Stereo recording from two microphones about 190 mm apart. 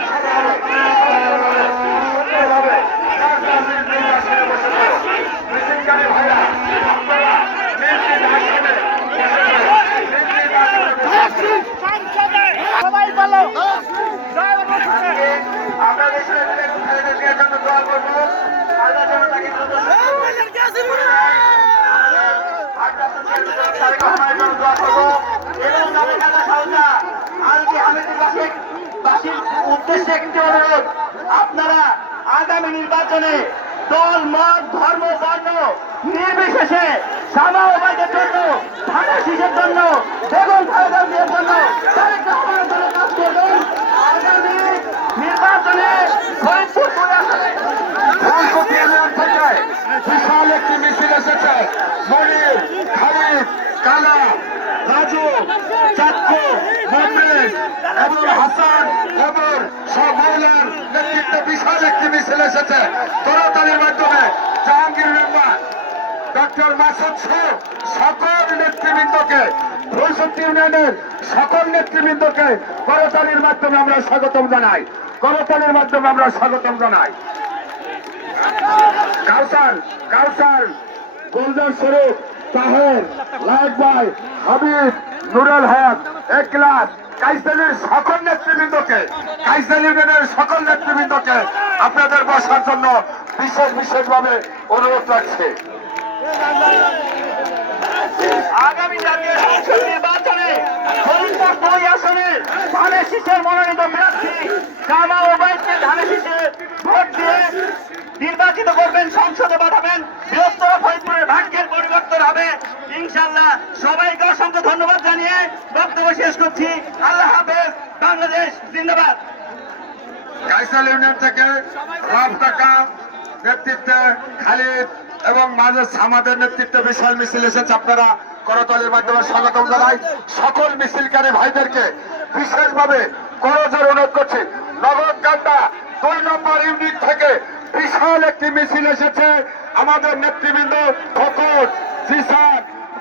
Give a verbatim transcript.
উদ্দেশ্যে একটি অনুরোধ, আপনারা আগামী নির্বাচনে দল, মত, ধর্ম, বর্ণ নির্বিশেষে সামাজিকের জন্য, ধানের শীষের জন্য, বেগম খালেদা জিয়ার জন্য তারেক রহমানের জন্য কাজ করবেন। আগামী নির্বাচনে ফরিদপুর বিশাল একটি মিছিল এসেছে। মনির, খালিদ, কালা, রাজু, চাক্কু, মন্দ্রেশ এবং হাসান এবং সব মহিলার নেতৃত্বে বিশাল একটি মিছিল এসেছে। করতালির মাধ্যমে জাহাঙ্গীর রহমান, ডক্টর মাসুদ সহ সকল নেতৃবৃন্দকে, পঁয়ষট্টি ইউনিয়নের সকল নেতৃবৃন্দকে করতালির মাধ্যমে আমরা স্বাগতম জানাই। করতালির মাধ্যমে আমরা স্বাগতম জানাই। কাউসার, কাউসার, গুলজার শরীফ, তাহের, লায়েক ভাই, হাবিব, নুরুল হক, একলাস, কাইসালির সকল নেতৃবৃন্দকে, কাইসালি ইউনিয়নের সকল নেতৃবৃন্দকে আপনাদের বসার জন্য বিশেষ বিশেষভাবে অনুরোধ রাখছে। আগামী জাতীয় সংসদ নির্বাচনে ফরিদপুর দুই আসনে ধানের শীষের মনোনীত প্রার্থী কামা ওবায়দকে ধানের শীষে ভোট দিয়ে নির্বাচিত করবেন, সংসদে পাঠাবেন। বৃহত্তর ফরিদপুরের ভাগ্যের পরিবর্তন হবে ইনশাআল্লাহ। সবাইকে অসংখ্য ধন্যবাদ জানিয়ে বক্তব্য শেষ করছি। আল্লাহ হাফেজ। বাংলাদেশ জিন্দাবাদ। কাইসাল ইউনিয়ন থেকে লাভ টাকা নেতৃত্বে খালিদ এবং মাজেদ সামাদের নেতৃত্বে বিশাল মিছিল এসেছে। আপনারা করতালির মাধ্যমে স্বাগতম জানাই। সকল মিছিলকারী ভাইদেরকে বিশেষভাবে করজোর অনুরোধ করছি। নগরকান্দা দুই নম্বর ইউনিট থেকে বিশাল একটি মিছিল এসেছে। আমাদের নেতৃবৃন্দ ফকর, জিসান,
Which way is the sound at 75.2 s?
30° left (ahead or behind).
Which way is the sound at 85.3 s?
10° right (ahead or behind).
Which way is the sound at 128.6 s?
25° right (ahead or behind).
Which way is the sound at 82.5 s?
60° right (ahead or behind).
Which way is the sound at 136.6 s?
40° right (ahead or behind).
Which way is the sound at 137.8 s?
55° right (ahead or behind).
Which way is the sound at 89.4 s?
15° right (ahead or behind).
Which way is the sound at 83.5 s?
40° right (ahead or behind).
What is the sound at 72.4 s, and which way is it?
A man's voice, 50° left (ahead or behind).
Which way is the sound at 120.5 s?
60° right (ahead or behind).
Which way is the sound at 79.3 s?
60° right (ahead or behind).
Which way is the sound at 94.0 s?
25° left (ahead or behind).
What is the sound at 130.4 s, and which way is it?
A man's voice, 30° right (ahead or behind).